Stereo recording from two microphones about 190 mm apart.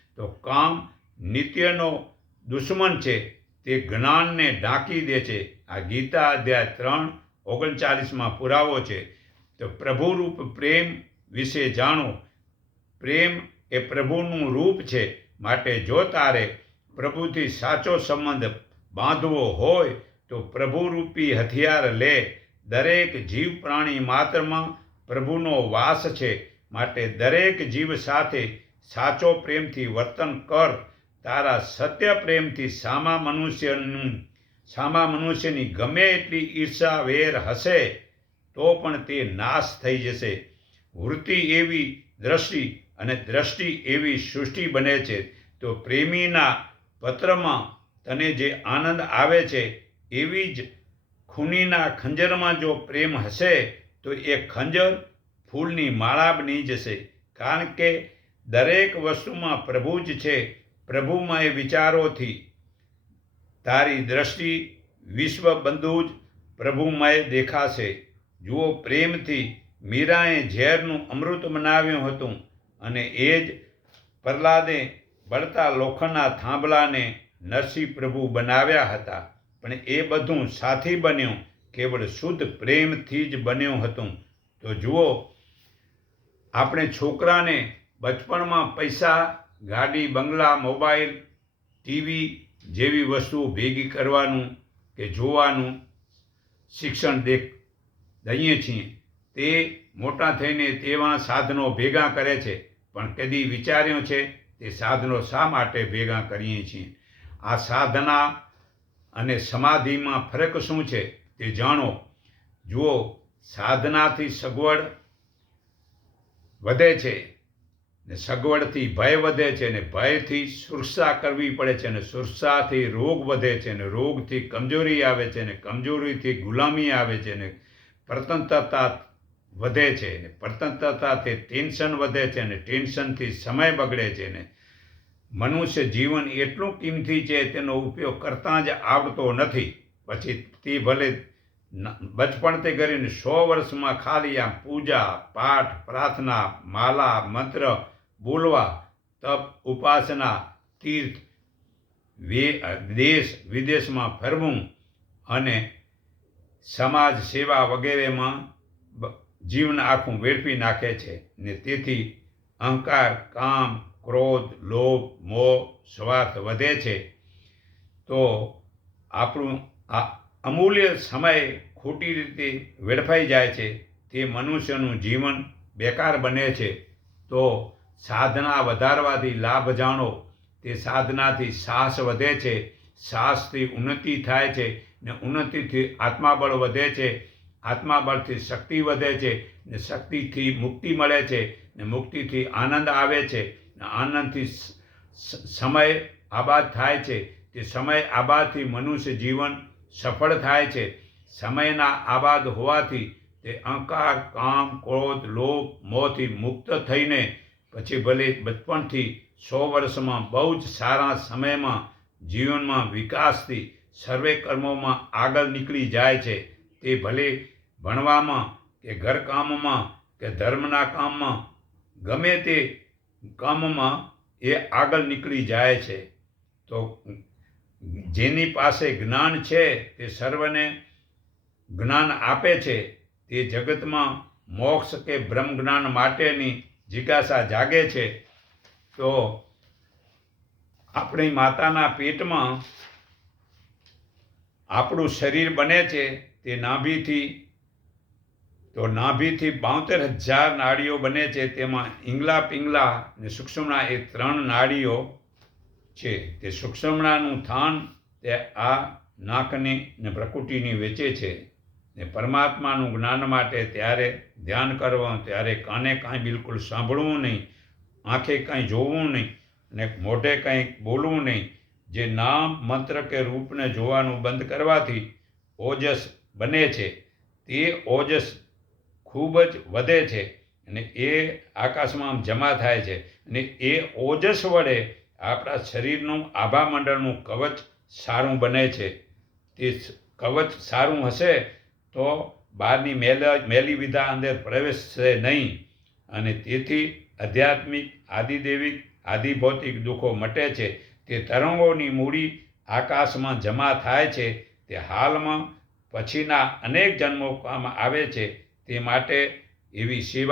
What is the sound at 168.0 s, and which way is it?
Speech, 10° left (ahead or behind).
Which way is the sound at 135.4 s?
10° left (ahead or behind).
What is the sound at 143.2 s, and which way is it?
A man's voice, 10° left (ahead or behind).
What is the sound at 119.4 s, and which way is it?
Speech, 5° left (ahead or behind).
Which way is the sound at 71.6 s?
5° left (ahead or behind).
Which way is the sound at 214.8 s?
10° left (ahead or behind).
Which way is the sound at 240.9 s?
5° left (ahead or behind).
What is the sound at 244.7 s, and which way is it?
A man's voice, centre (ahead or behind).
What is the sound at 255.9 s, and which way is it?
A man's voice, 5° left (ahead or behind).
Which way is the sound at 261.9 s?
5° left (ahead or behind).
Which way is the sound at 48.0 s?
5° left (ahead or behind).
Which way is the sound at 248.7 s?
Centre (ahead or behind).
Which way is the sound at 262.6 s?
5° left (ahead or behind).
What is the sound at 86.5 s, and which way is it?
A man's voice, 5° left (ahead or behind).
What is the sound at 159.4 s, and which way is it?
Speech, 5° left (ahead or behind).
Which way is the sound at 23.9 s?
5° left (ahead or behind).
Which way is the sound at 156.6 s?
5° left (ahead or behind).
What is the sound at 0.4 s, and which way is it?
A man's voice, 5° left (ahead or behind).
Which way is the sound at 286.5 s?
Centre (ahead or behind).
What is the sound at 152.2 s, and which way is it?
Speech, 5° left (ahead or behind).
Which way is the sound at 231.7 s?
10° left (ahead or behind).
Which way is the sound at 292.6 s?
Centre (ahead or behind).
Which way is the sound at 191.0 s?
10° left (ahead or behind).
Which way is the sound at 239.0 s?
10° left (ahead or behind).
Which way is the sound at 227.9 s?
5° left (ahead or behind).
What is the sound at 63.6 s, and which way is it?
A man's voice, centre (ahead or behind).